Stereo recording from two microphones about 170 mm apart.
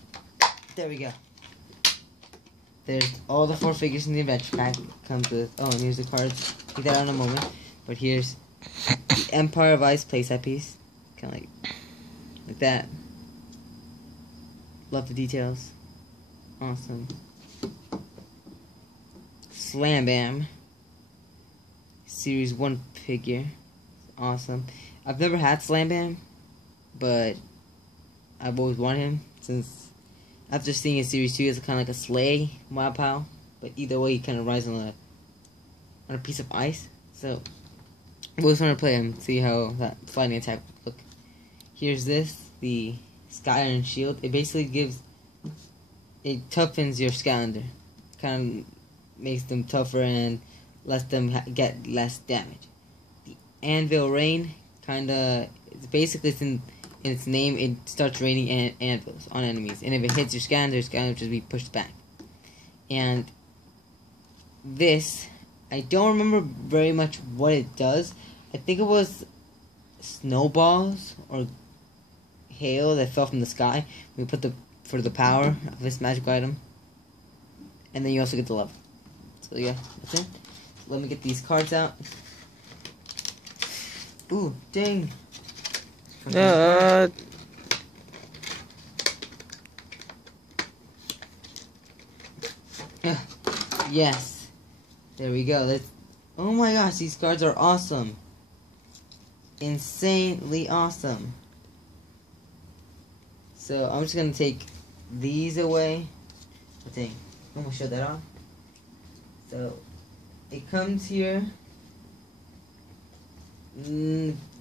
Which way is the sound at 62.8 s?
50° left (ahead or behind).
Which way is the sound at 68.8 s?
50° left (ahead or behind).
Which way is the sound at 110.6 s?
55° left (ahead or behind).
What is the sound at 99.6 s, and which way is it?
Speech, 50° left (ahead or behind).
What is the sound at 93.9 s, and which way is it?
Speech, 45° left (ahead or behind).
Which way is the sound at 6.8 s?
45° left (ahead or behind).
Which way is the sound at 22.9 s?
50° left (ahead or behind).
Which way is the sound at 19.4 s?
50° left (ahead or behind).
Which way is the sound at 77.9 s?
50° left (ahead or behind).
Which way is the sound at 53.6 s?
50° left (ahead or behind).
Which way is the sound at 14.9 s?
50° left (ahead or behind).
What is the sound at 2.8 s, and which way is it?
Speech, 50° left (ahead or behind).